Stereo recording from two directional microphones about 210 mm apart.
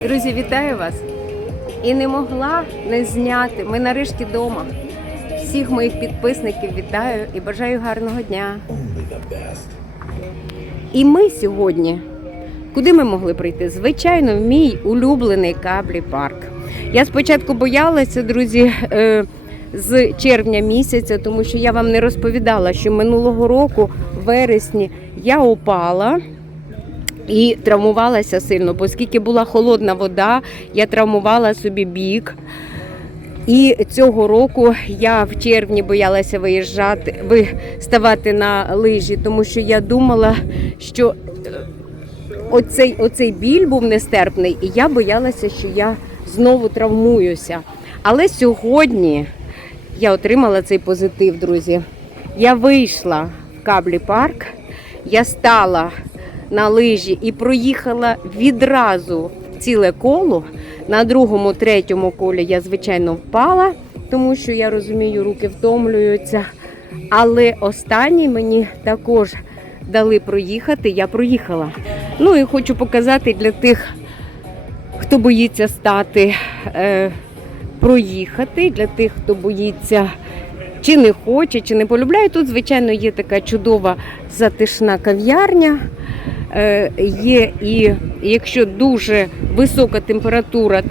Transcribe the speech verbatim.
Друзі, вітаю вас! І не могла не зняти. Ми нарешті вдома. Всіх моїх підписників вітаю і бажаю гарного дня. І ми сьогодні, куди ми могли прийти? Звичайно, в мій улюблений Каблі парк. Я спочатку боялася, друзі, з червня місяця, тому що я вам не розповідала, що минулого року, в вересні, я упала і травмувалася сильно, оскільки була холодна вода, я травмувала собі бік. І цього року я в червні боялася виїжджати, ставати на лижі, тому що я думала, що оцей, оцей біль був нестерпний, і я боялася, що я знову травмуюся. Але сьогодні я отримала цей позитив, друзі. Я вийшла в Каблі парк, я стала на лижі і проїхала відразу ціле коло. На другому, третьому колі я, звичайно, впала, тому що, я розумію, руки втомлюються. Але останній мені також дали проїхати, я проїхала. Ну і хочу показати для тих, хто боїться стати, е, проїхати, для тих, хто боїться, чи не хоче, чи не полюбляє. Тут, звичайно, є така чудова затишна кав'ярня. Є і, якщо дуже висока температура,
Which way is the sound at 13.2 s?
5° right (ahead or behind).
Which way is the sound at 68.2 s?
15° left (ahead or behind).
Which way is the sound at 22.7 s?
10° right (ahead or behind).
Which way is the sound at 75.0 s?
10° left (ahead or behind).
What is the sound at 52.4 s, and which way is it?
Speech, 10° right (ahead or behind).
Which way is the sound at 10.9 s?
5° left (ahead or behind).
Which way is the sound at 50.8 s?
15° right (ahead or behind).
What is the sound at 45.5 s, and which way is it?
Speech, 20° left (ahead or behind).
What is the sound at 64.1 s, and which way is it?
Speech, 15° left (ahead or behind).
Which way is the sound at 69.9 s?
5° right (ahead or behind).